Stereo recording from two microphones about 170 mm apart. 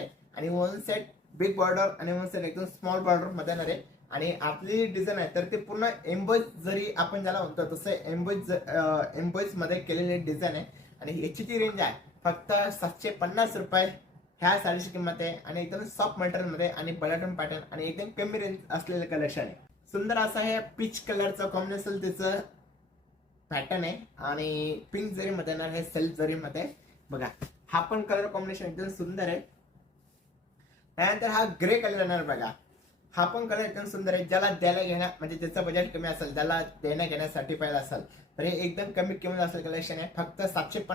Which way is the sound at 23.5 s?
15° left (ahead or behind).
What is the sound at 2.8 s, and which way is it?
Speech, 15° left (ahead or behind).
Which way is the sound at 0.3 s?
20° left (ahead or behind).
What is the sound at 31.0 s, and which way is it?
Speech, 15° left (ahead or behind).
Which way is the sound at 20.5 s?
20° left (ahead or behind).